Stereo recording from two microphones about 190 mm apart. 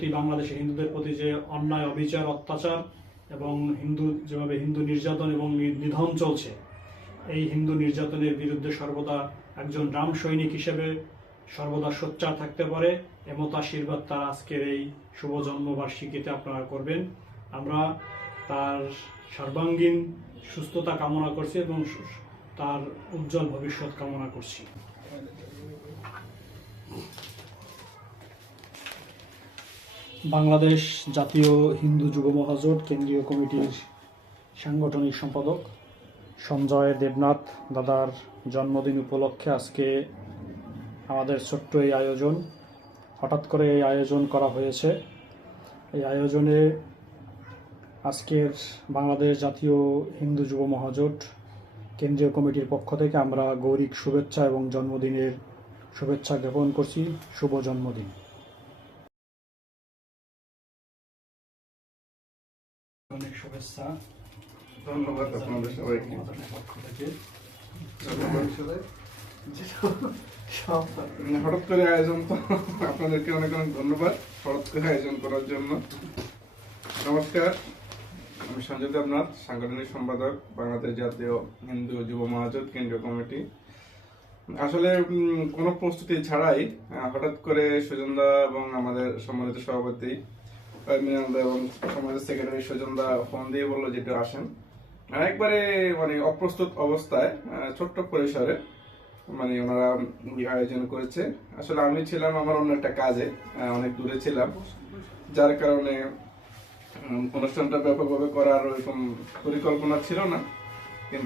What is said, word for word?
বাংলাদেশে হিন্দুদের প্রতি যে অন্যায় অবিচার অত্যাচার এবং হিন্দু যেভাবে হিন্দু নির্যাতন এবং নিধন চলছে, এই হিন্দু নির্যাতনের বিরুদ্ধে সর্বদা একজন রাম সৈনিক হিসেবে সর্বদা সোচ্চার থাকতে পারে এমত আশীর্বাদ তার আজকের এই শুভ জন্মবার্ষিকীতে আপনারা করবেন। আমরা তার সর্বাঙ্গীন সুস্থতা কামনা করছি এবং তার উজ্জ্বল ভবিষ্যৎ কামনা করছি। বাংলাদেশ জাতীয় হিন্দু যুব মহাজোট কেন্দ্রীয় কমিটির সাংগঠনিক সম্পাদক সঞ্জয় দেবনাথ দাদার জন্মদিন উপলক্ষে আজকে আমাদের ছোট্ট এই আয়োজন, হঠাৎ করে এই আয়োজন করা হয়েছে। এই আয়োজনে আজকের বাংলাদেশ জাতীয় হিন্দু যুব মহাজোট কেন্দ্রীয় কমিটির পক্ষ থেকে আমরা গৌরিক শুভেচ্ছা এবং জন্মদিনের শুভেচ্ছা জ্ঞাপন করছি। শুভ জন্মদিন। অনেক শুভেচ্ছা, ধন্যবাদ আপনাদের সবাইকে পক্ষ থেকে। হঠাৎ করে আয়োজন, তো আপনাদেরকে অনেক অনেক ধন্যবাদ হঠাৎ করে আয়োজন করার জন্য। নমস্কার, আমি সঞ্জয় দেবনাথ, সাংগঠনিক সম্পাদক বাংলাদেশ জাতীয় হিন্দু যুব মহাজোট কেন্দ্রীয় কমিটি। আসলে কোনো প্রস্তুতি ছাড়াই হঠাৎ করে সুজনদা এবং আমাদের সম্মানিত সভাপতি এবং সমাজের সেক্রেটারি সুজনদা ফোন দিয়ে বললো যেটা আসেন, একবারে মানে অপ্রস্তুত অবস্থায় ছোট্ট পরিসরে মানে ওনারা আয়োজন করেছে। আসলে আমি ছিলাম আমার অন্য একটা কাজে, অনেক দূরে ছিলাম, যার কারণে অনুষ্ঠানটা ব্যাপকভাবে করার ওইরকম পরিকল্পনা ছিল না।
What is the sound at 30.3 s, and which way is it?
Speech, 35° right (ahead or behind).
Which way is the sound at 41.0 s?
20° right (ahead or behind).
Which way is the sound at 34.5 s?
30° right (ahead or behind).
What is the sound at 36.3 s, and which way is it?
Speech, 15° right (ahead or behind).